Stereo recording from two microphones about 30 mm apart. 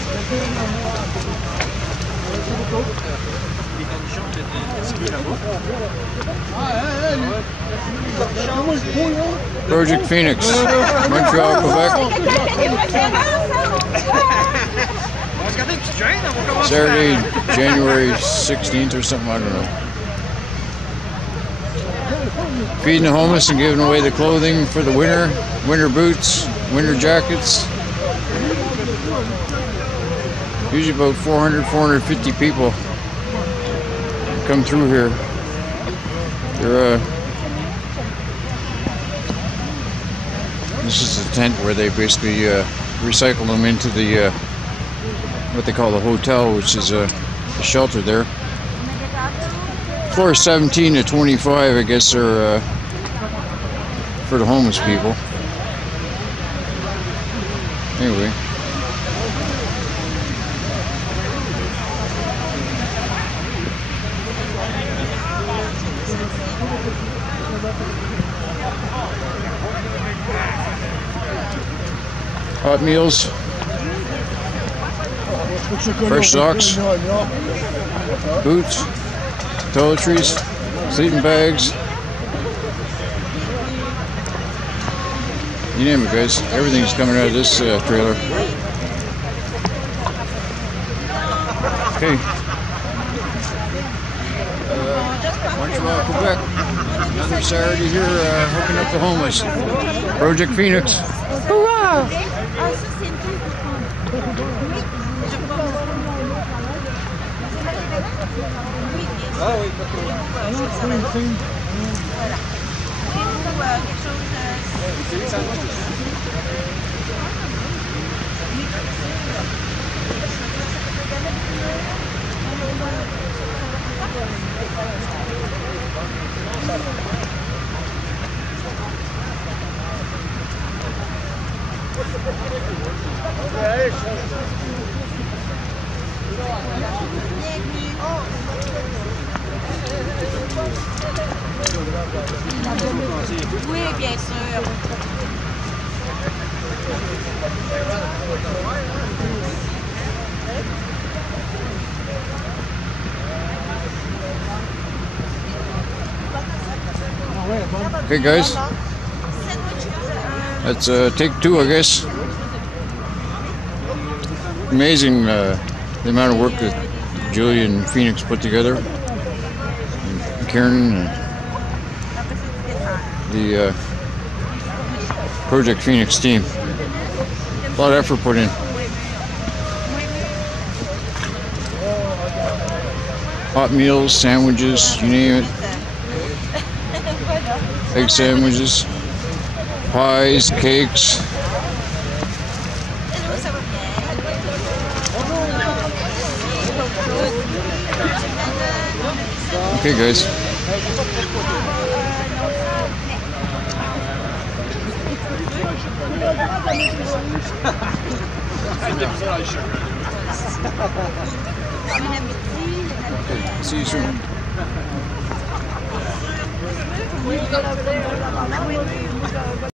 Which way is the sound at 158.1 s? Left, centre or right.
Centre.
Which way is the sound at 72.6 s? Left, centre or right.
Left.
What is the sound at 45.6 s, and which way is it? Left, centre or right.
Speech, centre.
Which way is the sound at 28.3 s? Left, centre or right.
Left.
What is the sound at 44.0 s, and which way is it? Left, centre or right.
Speech, centre.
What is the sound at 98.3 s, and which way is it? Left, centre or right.
Speech, centre.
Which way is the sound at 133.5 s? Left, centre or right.
Centre.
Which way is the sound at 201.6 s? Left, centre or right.
Centre.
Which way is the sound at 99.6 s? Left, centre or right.
Left.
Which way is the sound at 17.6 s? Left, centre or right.
Left.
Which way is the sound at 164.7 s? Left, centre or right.
Centre.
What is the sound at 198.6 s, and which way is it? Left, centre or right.
Vehicle, left.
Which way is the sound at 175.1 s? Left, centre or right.
Centre.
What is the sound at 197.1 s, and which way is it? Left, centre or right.
Vehicle, centre.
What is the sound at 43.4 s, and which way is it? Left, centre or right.
Speech, centre.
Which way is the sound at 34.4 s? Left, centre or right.
Centre.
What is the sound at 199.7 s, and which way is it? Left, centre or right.
Speech, centre.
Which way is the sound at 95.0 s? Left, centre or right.
Left.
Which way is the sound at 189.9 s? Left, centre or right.
Centre.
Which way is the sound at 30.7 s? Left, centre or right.
Centre.